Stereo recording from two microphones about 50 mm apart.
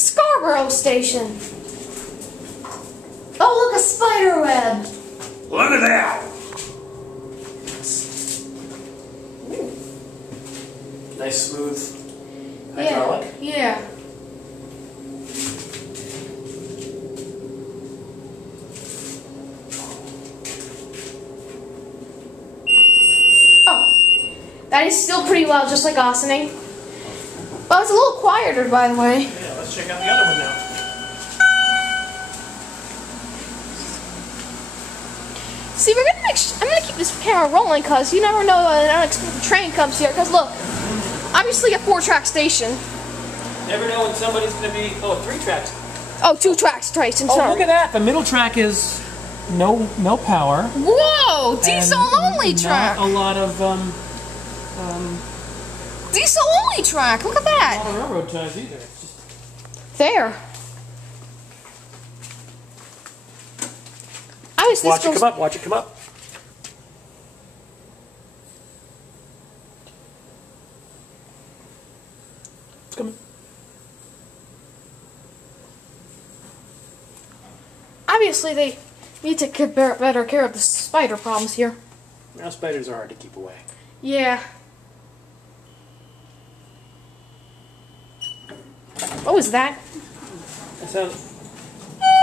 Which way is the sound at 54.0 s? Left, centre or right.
Left.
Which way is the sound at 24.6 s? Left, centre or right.
Centre.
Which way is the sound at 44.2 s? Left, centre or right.
Centre.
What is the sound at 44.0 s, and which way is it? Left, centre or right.
Speech, left.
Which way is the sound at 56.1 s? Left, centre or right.
Centre.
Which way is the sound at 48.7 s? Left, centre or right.
Left.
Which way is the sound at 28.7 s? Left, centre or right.
Centre.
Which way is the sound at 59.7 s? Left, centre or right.
Left.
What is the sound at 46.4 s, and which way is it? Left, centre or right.
Speech, centre.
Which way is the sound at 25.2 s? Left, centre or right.
Centre.